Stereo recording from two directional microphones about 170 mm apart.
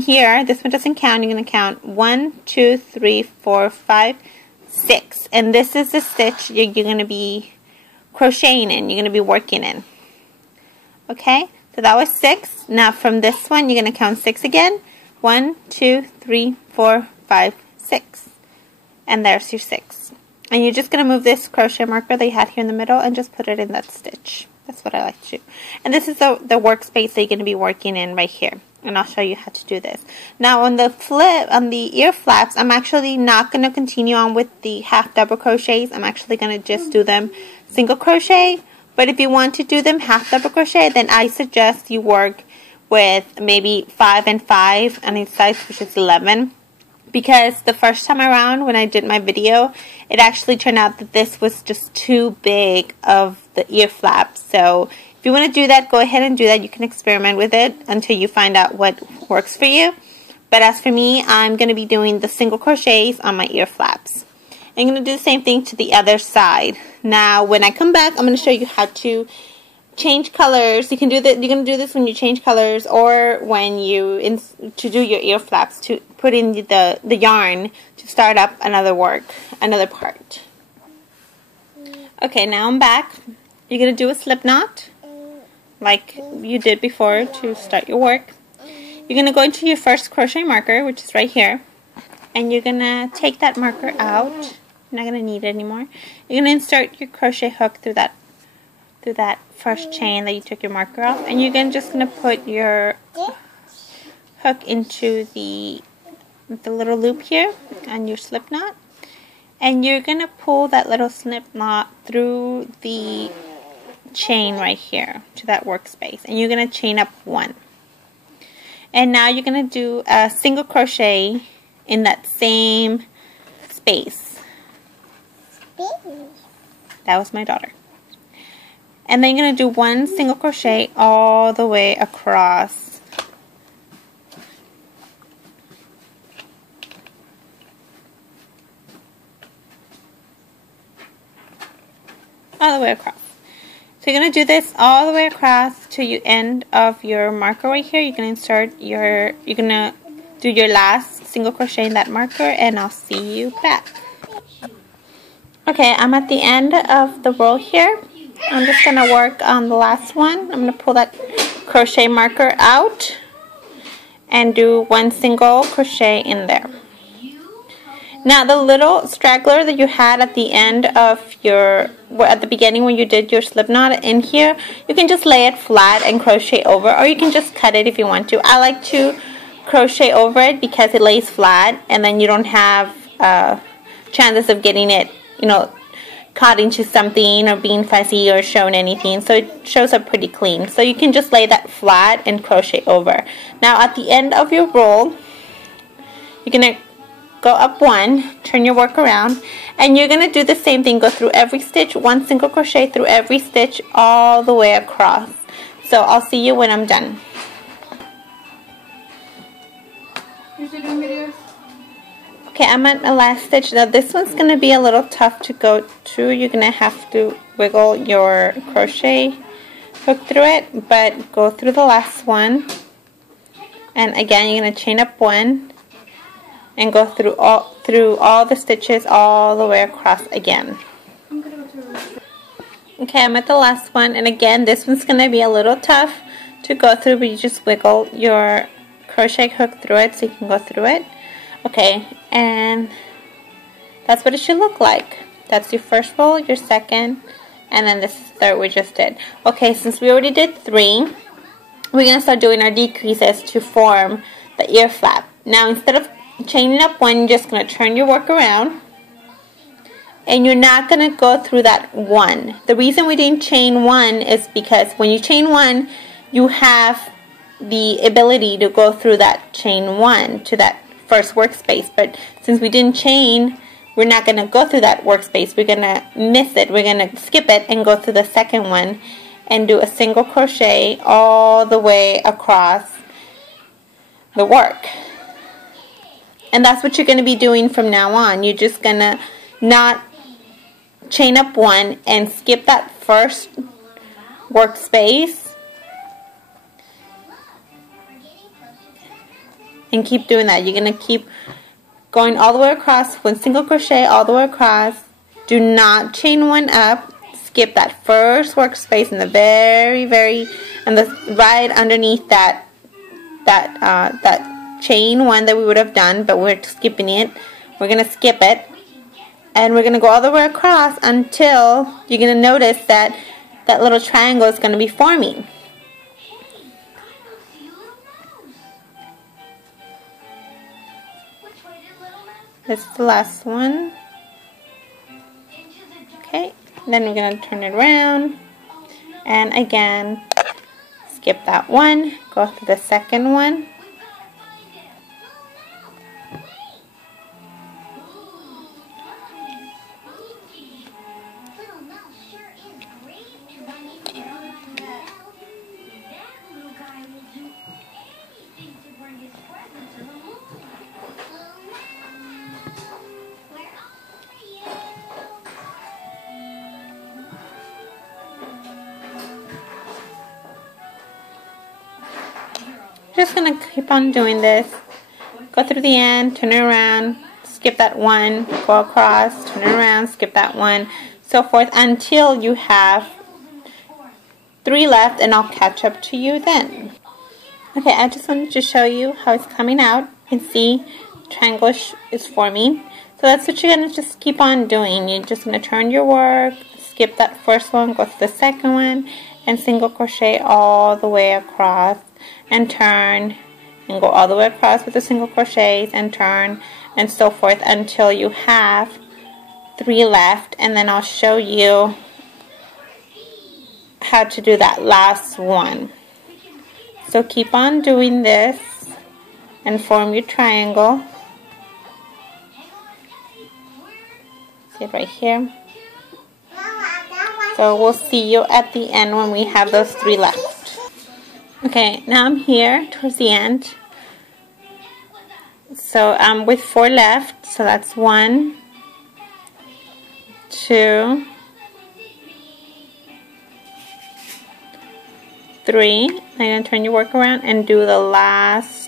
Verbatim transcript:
Here, this one doesn't count. You're going to count one, two, three, four, five, six. And this is the stitch you're, you're going to be crocheting in. You're going to be working in. Okay? So that was six. Now from this one, you're going to count six again. One, two, three, four, five, six. And there's your six. And you're just going to move this crochet marker that you had here in the middle and just put it in that stitch. That's what I like to do. And this is the, the workspace that you're going to be working in right here. And I'll show you how to do this. Now on the flip, on the ear flaps, I'm actually not going to continue on with the half double crochets. I'm actually going to just do them single crochet. But if you want to do them half double crochet, then I suggest you work with maybe five and five on each side, which is eleven. Because the first time around when I did my video, it actually turned out that this was just too big of the ear flap. So if you want to do that, go ahead and do that. You can experiment with it until you find out what works for you. But as for me, I'm going to be doing the single crochets on my ear flaps. I'm going to do the same thing to the other side. Now, when I come back, I'm going to show you how to change colors. You can do that. You're going to do this when you change colors, or when you in, to do your ear flaps, to put in the the yarn to start up another work, another part. Okay, now I'm back. You're going to do a slip knot like you did before to start your work. You're going to go into your first crochet marker, which is right here, and you're going to take that marker out. You're not going to need it anymore. You're going to insert your crochet hook through that through that first chain that you took your marker off, and you're gonna, just going to put your hook into the the little loop here on your slip knot, and you're going to pull that little slip knot through the chain right here to that workspace, and you're going to chain up one. And now you're going to do a single crochet in that same space. That was my daughter. And then you're going to do one single crochet all the way across. All the way across. So you're going to do this all the way across to the end of your marker right here. You're going to insert your, you're going to do your last single crochet in that marker, and I'll see you back. Okay, I'm at the end of the row here. I'm just going to work on the last one. I'm going to pull that crochet marker out and do one single crochet in there. Now the little straggler that you had at the end of your, at the beginning when you did your slip knot in here, you can just lay it flat and crochet over, or you can just cut it if you want to. I like to crochet over it because it lays flat, and then you don't have uh, chances of getting it, you know, caught into something or being fuzzy or showing anything, so it shows up pretty clean. So you can just lay that flat and crochet over. Now at the end of your roll, you're going to go up one, turn your work around, and you're going to do the same thing. Go through every stitch, one single crochet through every stitch all the way across. So I'll see you when I'm done. Okay, I'm at my last stitch. Now this one's going to be a little tough to go to. You're going to have to wiggle your crochet hook through it, but go through the last one. And again, you're going to chain up one and go through all through all the stitches all the way across again. Okay, I'm at the last one, and again, this one's going to be a little tough to go through, but you just wiggle your crochet hook through it so you can go through it. Okay, and That's what it should look like. That's your first row, your second, and then this is the third we just did. Okay, since we already did three, we're going to start doing our decreases to form the ear flap. Now, instead of chaining up one, you're just going to turn your work around, and you're not going to go through that one. The reason we didn't chain one is because when you chain one, you have the ability to go through that chain one to that first workspace. But since we didn't chain, we're not going to go through that workspace. We're going to miss it. We're going to skip it and go through the second one and do a single crochet all the way across the work. And that's what you're going to be doing from now on. You're just going to not chain up one and skip that first workspace and keep doing that. You're going to keep going all the way across, one single crochet all the way across. Do not chain one up. Skip that first workspace in the very, very, and the right underneath that that uh, that chain one that we would have done, but we're skipping it. We're gonna skip it, and we're gonna go all the way across until you're gonna notice that that little triangle is gonna be forming. This is the last one. Okay. Then we're going to turn it around and again skip that one, go to the second one, just going to keep on doing this. Go through the end, turn it around, skip that one, go across, turn it around, skip that one, so forth until you have three left, and I'll catch up to you then. Okay, I just wanted to show you how it's coming out. You can see triangle is forming. So that's what you're going to just keep on doing. You're just going to turn your work, skip that first one, go to the second one, and single crochet all the way across. And turn and go all the way across with the single crochets and turn and so forth until you have three left, and then I'll show you how to do that last one. So keep on doing this and form your triangle. See it right here. So we'll see you at the end when we have those three left. Okay, now I'm here towards the end. So I'm with four left. So that's one, two, three. Now you're going to turn your work around and do the last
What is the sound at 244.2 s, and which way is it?
A woman's voice, 30° right (ahead or behind).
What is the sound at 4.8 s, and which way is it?
A woman's voice, 55° right (ahead or behind).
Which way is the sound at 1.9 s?
45° right (ahead or behind).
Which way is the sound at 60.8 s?
10° left (ahead or behind).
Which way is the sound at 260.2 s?
30° right (ahead or behind).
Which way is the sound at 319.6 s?
30° right (ahead or behind).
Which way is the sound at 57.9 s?
50° right (ahead or behind).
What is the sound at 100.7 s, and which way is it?
Speech, 50° right (ahead or behind).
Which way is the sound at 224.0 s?
30° right (ahead or behind).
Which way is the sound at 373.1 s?
30° right (ahead or behind).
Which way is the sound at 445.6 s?
30° right (ahead or behind).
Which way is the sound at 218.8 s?
25° right (ahead or behind).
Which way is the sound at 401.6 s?
30° right (ahead or behind).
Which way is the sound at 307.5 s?
25° right (ahead or behind).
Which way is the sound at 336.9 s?
30° right (ahead or behind).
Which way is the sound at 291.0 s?
25° right (ahead or behind).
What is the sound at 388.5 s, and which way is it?
Speech, 30° right (ahead or behind).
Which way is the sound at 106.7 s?
45° right (ahead or behind).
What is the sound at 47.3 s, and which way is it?
Speech, 50° right (ahead or behind).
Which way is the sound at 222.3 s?
30° right (ahead or behind).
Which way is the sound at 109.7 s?
40° right (ahead or behind).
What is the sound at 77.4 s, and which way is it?
Speech, 45° right (ahead or behind).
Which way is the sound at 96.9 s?
45° right (ahead or behind).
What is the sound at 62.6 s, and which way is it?
A woman's voice, 55° right (ahead or behind).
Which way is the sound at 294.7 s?
25° right (ahead or behind).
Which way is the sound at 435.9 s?
30° right (ahead or behind).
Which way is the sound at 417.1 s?
30° right (ahead or behind).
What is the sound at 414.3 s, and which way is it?
Speech, 30° right (ahead or behind).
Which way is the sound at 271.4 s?
25° right (ahead or behind).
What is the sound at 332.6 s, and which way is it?
Speech, 25° right (ahead or behind).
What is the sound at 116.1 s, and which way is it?
Speech, 40° right (ahead or behind).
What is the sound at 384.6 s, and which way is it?
A woman's voice, 30° right (ahead or behind).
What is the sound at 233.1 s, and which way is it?
Speech, 30° right (ahead or behind).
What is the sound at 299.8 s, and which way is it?
Speech, 25° right (ahead or behind).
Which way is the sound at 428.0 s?
25° right (ahead or behind).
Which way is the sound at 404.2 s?
30° right (ahead or behind).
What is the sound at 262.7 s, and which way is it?
A woman's voice, 30° right (ahead or behind).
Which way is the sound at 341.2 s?
25° right (ahead or behind).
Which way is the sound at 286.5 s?
30° right (ahead or behind).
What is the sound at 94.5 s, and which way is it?
Speech, 40° right (ahead or behind).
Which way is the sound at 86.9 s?
40° right (ahead or behind).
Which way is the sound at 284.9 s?
30° right (ahead or behind).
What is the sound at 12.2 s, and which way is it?
Speech, 50° right (ahead or behind).